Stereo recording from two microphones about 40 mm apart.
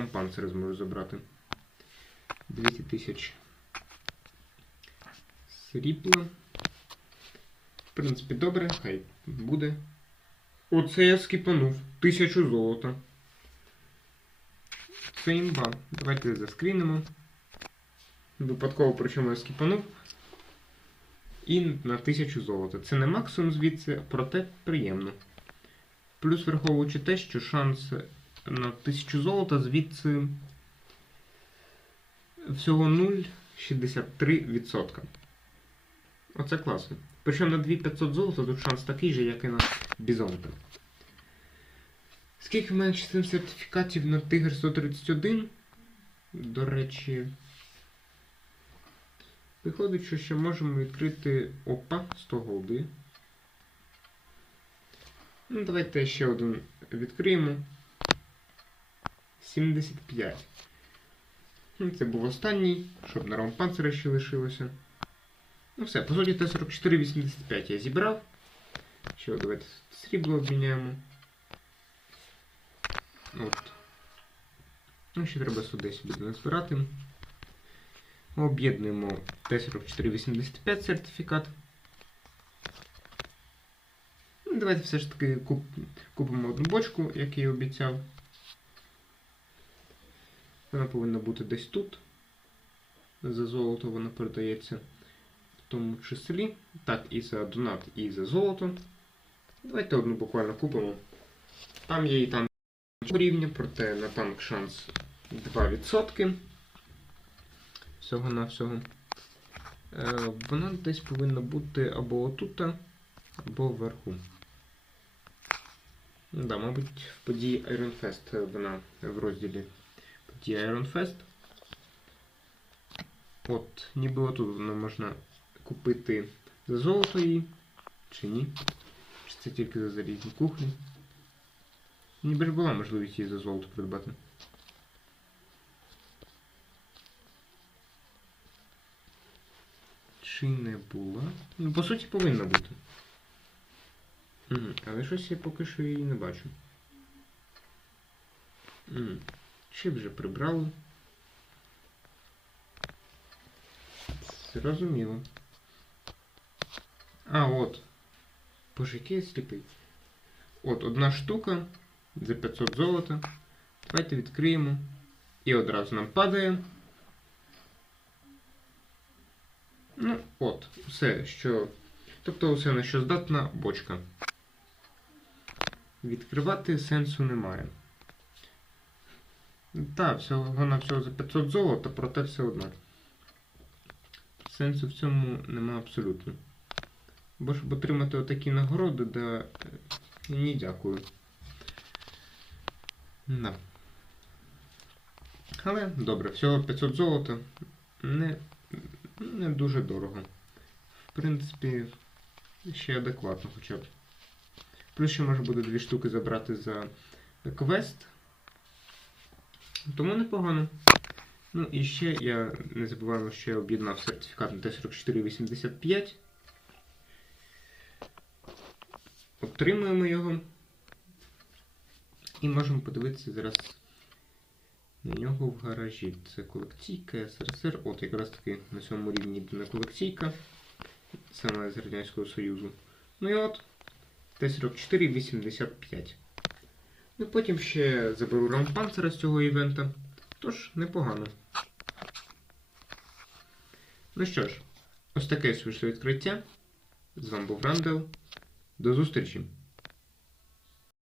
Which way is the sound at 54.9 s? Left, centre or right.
Centre.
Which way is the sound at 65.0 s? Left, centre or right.
Right.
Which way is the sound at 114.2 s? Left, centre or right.
Left.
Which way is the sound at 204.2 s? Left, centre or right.
Centre.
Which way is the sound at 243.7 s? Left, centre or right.
Centre.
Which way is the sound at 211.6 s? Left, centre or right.
Centre.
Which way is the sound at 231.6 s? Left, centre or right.
Centre.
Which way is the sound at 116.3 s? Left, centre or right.
Centre.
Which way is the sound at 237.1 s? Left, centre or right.
Centre.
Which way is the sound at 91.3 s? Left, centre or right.
Centre.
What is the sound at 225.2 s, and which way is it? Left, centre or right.
Speech, centre.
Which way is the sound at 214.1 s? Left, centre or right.
Centre.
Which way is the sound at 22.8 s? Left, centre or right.
Centre.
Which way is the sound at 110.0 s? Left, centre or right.
Left.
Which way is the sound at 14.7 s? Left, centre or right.
Left.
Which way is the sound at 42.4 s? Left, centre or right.
Centre.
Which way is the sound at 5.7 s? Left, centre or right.
Centre.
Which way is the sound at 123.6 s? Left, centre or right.
Centre.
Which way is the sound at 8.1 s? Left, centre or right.
Centre.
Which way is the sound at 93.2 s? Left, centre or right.
Centre.